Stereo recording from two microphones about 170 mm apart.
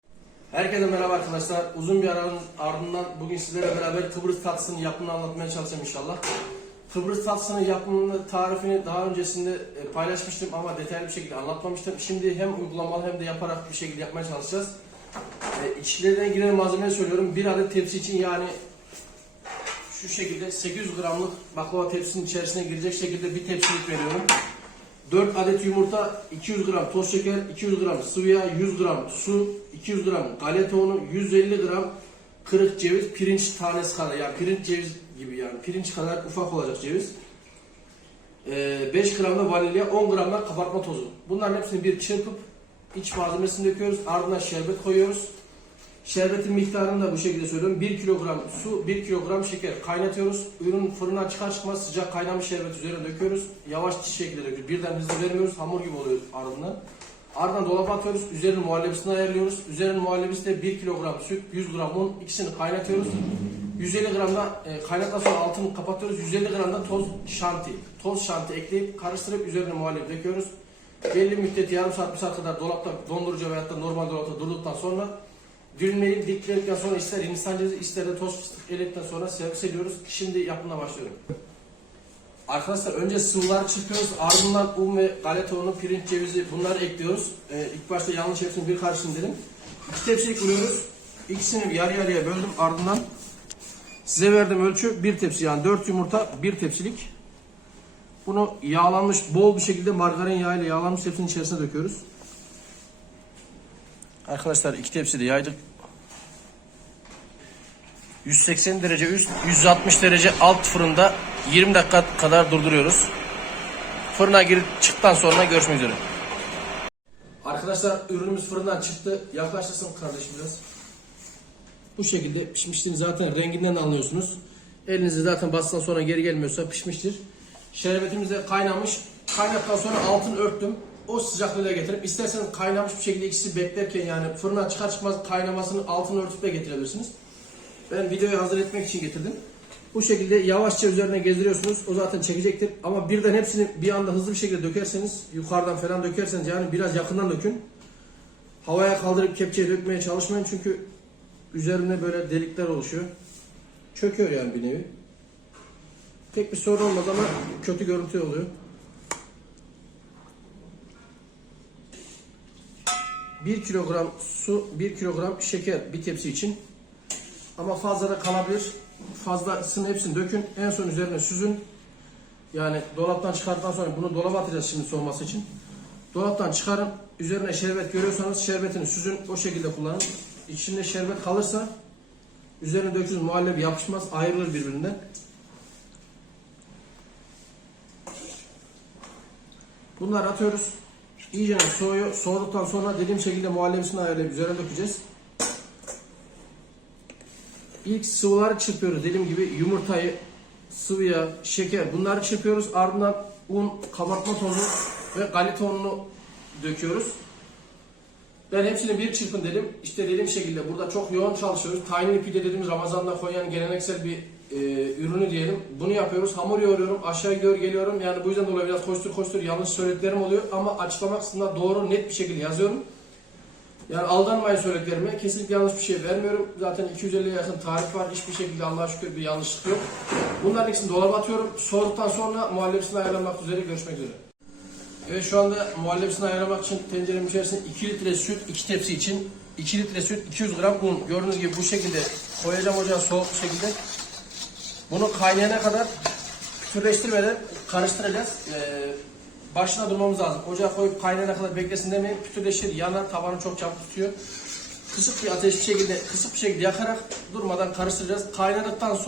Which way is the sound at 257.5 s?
Centre (ahead or behind).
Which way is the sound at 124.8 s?
10° left (ahead or behind).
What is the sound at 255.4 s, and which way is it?
A man's voice, 5° left (ahead or behind).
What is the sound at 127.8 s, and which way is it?
A man's voice, centre (ahead or behind).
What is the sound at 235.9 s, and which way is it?
A man's voice, 5° left (ahead or behind).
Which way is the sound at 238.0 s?
Centre (ahead or behind).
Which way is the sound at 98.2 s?
5° right (ahead or behind).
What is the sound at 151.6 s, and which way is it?
A man's voice, 10° left (ahead or behind).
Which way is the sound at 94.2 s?
Centre (ahead or behind).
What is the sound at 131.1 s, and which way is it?
A man's voice, centre (ahead or behind).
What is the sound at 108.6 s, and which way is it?
A man's voice, 10° left (ahead or behind).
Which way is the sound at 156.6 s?
Centre (ahead or behind).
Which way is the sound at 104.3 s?
Centre (ahead or behind).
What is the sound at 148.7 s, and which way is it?
A man's voice, 10° left (ahead or behind).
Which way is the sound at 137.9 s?
Centre (ahead or behind).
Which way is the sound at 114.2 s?
5° left (ahead or behind).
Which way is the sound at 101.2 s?
20° right (ahead or behind).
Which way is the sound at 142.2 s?
20° left (ahead or behind).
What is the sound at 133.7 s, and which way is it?
A man's voice, centre (ahead or behind).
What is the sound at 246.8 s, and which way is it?
Speech, 10° left (ahead or behind).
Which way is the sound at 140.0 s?
10° left (ahead or behind).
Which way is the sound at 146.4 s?
10° left (ahead or behind).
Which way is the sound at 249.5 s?
5° left (ahead or behind).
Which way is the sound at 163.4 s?
Centre (ahead or behind).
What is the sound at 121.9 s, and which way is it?
A man's voice, 35° left (ahead or behind).